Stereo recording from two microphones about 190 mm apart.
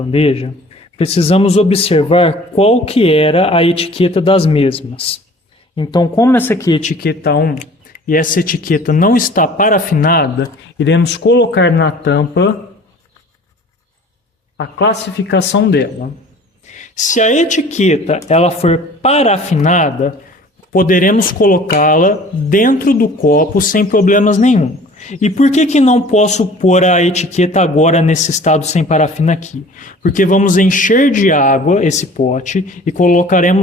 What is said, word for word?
bandeja, precisamos observar qual que era a etiqueta das mesmas. Então, como essa aqui é etiqueta um e essa etiqueta não está parafinada, iremos colocar na tampa a classificação dela. Se a etiqueta ela for parafinada, poderemos colocá-la dentro do copo sem problemas nenhum. E por que que não posso pôr a etiqueta agora nesse estado sem parafina aqui? Porque vamos encher de água esse pote e colocaremos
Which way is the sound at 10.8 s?
70° left (ahead or behind).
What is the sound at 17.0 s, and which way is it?
Speech, 40° left (ahead or behind).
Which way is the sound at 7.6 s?
45° left (ahead or behind).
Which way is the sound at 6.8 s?
55° left (ahead or behind).